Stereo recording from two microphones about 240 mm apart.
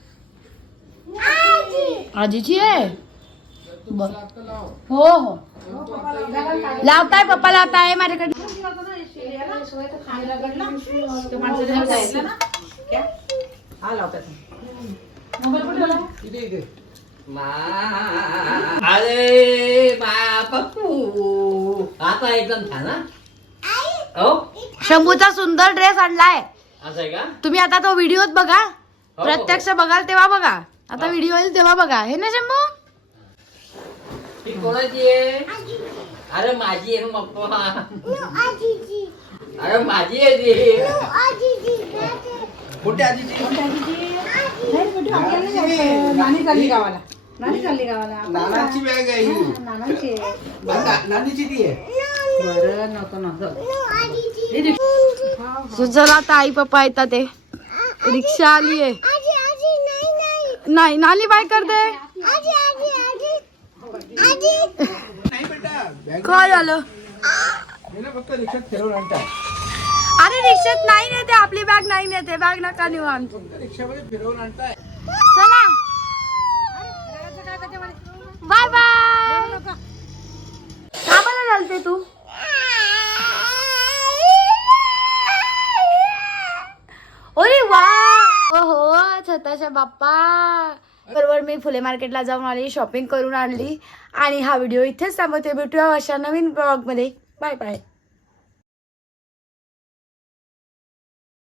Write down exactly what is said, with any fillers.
आजीची आहे. हो हो लावताय पप्पा लावताय माझ्याकडे. अरे मा पप्पू आता एकदम छान हा. शंभूचा सुंदर ड्रेस आणलाय. असं आहे का? तुम्ही आता तो व्हिडिओत बघा, प्रत्यक्ष बघाल तेव्हा बघा. आता व्हिडिओ येईल तेव्हा बघा. हे ना शंभू? ती कोणाची आहे? अरे माझी आहे पप्पा. अरे माझी आहे ती. कुठे आजीची? नानी चालली गावाला. नानी चालली गावाला. नानाची बॅग आहे ही. नानाची आहे. नानीची ती आहे. बरं नव्हतं नव्हतं. सुचला आता आई पप्पा येतात. ते रिक्षा आली आहे. नाही नानी बाय करते. काय झालं? अरे रिक्षात नाही नेते. आपली बॅग नाही नेते. बॅग नका नेऊ आमची. चला बाय बाय. का बरं चालते तू? ओरे वा हो छताच्या बाप्पा. बरोबर मी फुले मार्केटला जाऊन आली, शॉपिंग करून आणली. आणि हा व्हिडिओ इथेच थांबवते. भेटूया अशा नवीन ब्लॉग मध्ये. Bye bye.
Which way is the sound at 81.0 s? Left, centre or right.
Centre.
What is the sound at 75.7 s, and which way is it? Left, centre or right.
Police car, left.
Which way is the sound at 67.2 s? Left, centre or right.
Centre.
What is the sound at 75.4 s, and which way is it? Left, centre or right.
Dog, centre.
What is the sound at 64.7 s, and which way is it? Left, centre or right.
Speech, centre.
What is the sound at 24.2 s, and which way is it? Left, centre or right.
A woman's voice, centre.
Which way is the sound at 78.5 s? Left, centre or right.
Centre.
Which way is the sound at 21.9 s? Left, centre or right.
Centre.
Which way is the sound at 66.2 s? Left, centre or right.
Centre.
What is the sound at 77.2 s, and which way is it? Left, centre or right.
Vehicle, centre.